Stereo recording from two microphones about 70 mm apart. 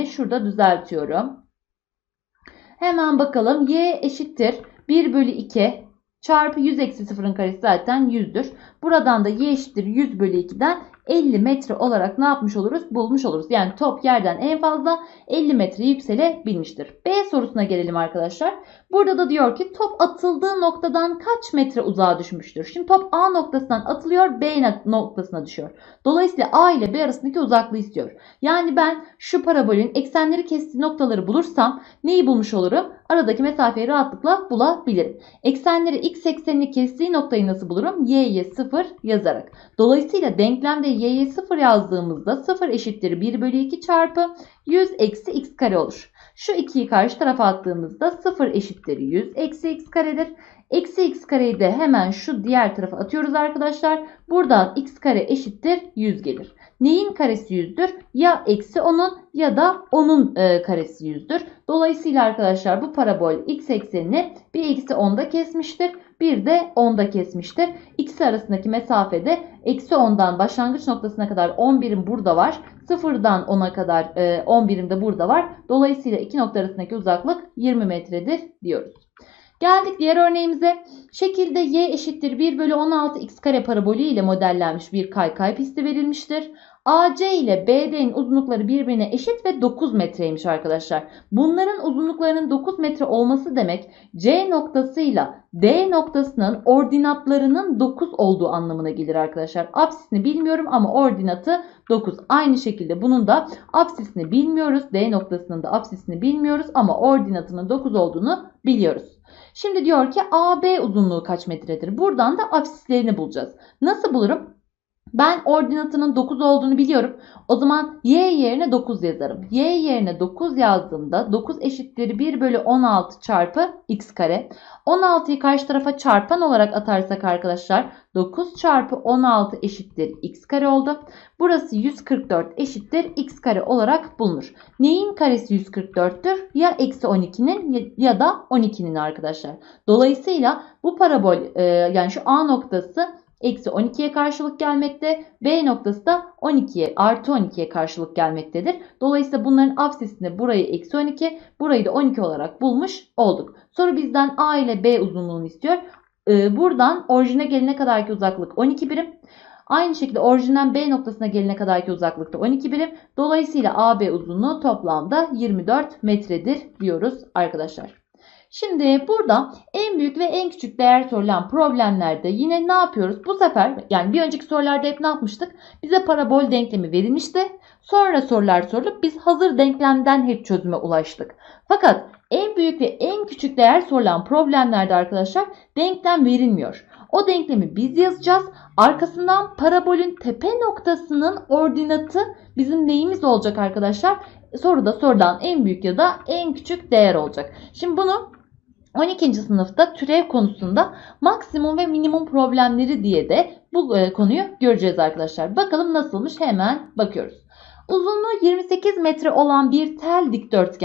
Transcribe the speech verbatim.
şurada düzeltiyorum. Hemen bakalım. Y eşittir bir bölü iki çarpı yüz eksi sıfırın karesi zaten yüzdür. Buradan da y eşittir yüz bölü iki'den elli metre olarak ne yapmış oluruz? Bulmuş oluruz. Yani top yerden en fazla elli metre yükselebilmiştir. B sorusuna gelelim arkadaşlar. Burada da diyor ki top atıldığı noktadan kaç metre uzağa düşmüştür? Şimdi top A noktasından atılıyor, B noktasına düşüyor. Dolayısıyla A ile B arasındaki uzaklığı istiyor. Yani ben şu parabolün eksenleri kestiği noktaları bulursam neyi bulmuş olurum? Aradaki mesafeyi rahatlıkla bulabilirim. Eksenleri x eksenini kestiği noktayı nasıl bulurum? Y'ye sıfır yazarak. Dolayısıyla denklemde y'ye sıfır yazdığımızda sıfır eşittir bir bölü iki çarpı yüz eksi x kare olur. Şu ikiyi karşı tarafa attığımızda sıfır eşittir yüz eksi x karedir. Eksi x kareyi de hemen şu diğer tarafa atıyoruz arkadaşlar. Buradan x kare eşittir yüz gelir. Neyin karesi yüzdür? Ya eksi onun ya da onun e, karesi yüzdür. Dolayısıyla arkadaşlar bu parabol x eksenini bir eksi onda kesmiştir. Bir de onda kesmiştir. İkisi arasındaki mesafede eksi ondan başlangıç noktasına kadar on birim burada var. sıfırdan ona kadar e, on birim de burada var. Dolayısıyla iki nokta arasındaki uzaklık yirmi metredir diyoruz. Geldik diğer örneğimize. Şekilde y eşittir bir bölü on altı x kare parabolü ile modellenmiş bir kaykay pisti verilmiştir. A C ile B D'nin uzunlukları birbirine eşit ve dokuz metreymiş arkadaşlar. Bunların uzunluklarının dokuz metre olması demek C noktasıyla D noktasının ordinatlarının dokuz olduğu anlamına gelir arkadaşlar. Apsisini bilmiyorum ama ordinatı dokuz. Aynı şekilde bunun da apsisini bilmiyoruz. D noktasının da apsisini bilmiyoruz ama ordinatının dokuz olduğunu biliyoruz. Şimdi diyor ki A B uzunluğu kaç metredir? Buradan da apsislerini bulacağız. Nasıl bulurum? Ben ordinatının dokuz olduğunu biliyorum. O zaman y yerine dokuz yazarım. Y yerine dokuz yazdığımda dokuz eşittir bir bölü on altı çarpı x kare. on altıyı karşı tarafa çarpan olarak atarsak arkadaşlar dokuz çarpı on altı eşittir x kare oldu. Burası yüz kırk dört eşittir x kare olarak bulunur. Neyin karesi yüz kırk dört'tür? Ya eksi on iki'nin ya da on iki'nin arkadaşlar. Dolayısıyla bu parabol e, yani şu A noktası eksi on iki'ye karşılık gelmekte. B noktası da on iki'ye artı on iki'ye karşılık gelmektedir. Dolayısıyla bunların apsisini burayı eksi on iki, burayı da on iki olarak bulmuş olduk. Soru bizden A ile B uzunluğunu istiyor. Ee, buradan orijine gelene kadarki uzaklık on iki birim. Aynı şekilde orijinden B noktasına gelene kadarki uzaklıkta on iki birim. Dolayısıyla A B uzunluğu toplamda yirmi dört metredir diyoruz arkadaşlar. Şimdi burada en büyük ve en küçük değer sorulan problemlerde yine ne yapıyoruz? Bu sefer yani bir önceki sorularda hep ne yapmıştık? Bize parabol denklemi verilmişti. Sonra sorular sorulup biz hazır denklemden hep çözüme ulaştık. Fakat en büyük ve en küçük değer sorulan problemlerde arkadaşlar denklem verilmiyor. O denklemi biz yazacağız. Arkasından parabolün tepe noktasının ordinatı bizim neyimiz olacak arkadaşlar? Soruda sorulan en büyük ya da en küçük değer olacak. Şimdi bunu on ikinci sınıfta türev konusunda maksimum ve minimum problemleri diye de bu konuyu göreceğiz arkadaşlar. Bakalım nasılmış, hemen bakıyoruz. Uzunluğu yirmi sekiz metre olan bir tel dikdörtgen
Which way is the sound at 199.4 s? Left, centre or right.
Centre.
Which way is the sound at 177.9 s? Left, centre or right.
Centre.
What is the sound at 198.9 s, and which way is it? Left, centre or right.
Speech, right.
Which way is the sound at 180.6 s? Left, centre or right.
Centre.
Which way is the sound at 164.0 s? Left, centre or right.
Right.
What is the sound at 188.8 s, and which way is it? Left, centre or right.
A woman's voice, right.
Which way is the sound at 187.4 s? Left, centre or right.
Right.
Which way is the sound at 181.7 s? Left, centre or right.
Centre.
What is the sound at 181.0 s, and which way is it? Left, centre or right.
A woman's voice, centre.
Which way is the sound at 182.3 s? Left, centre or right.
Centre.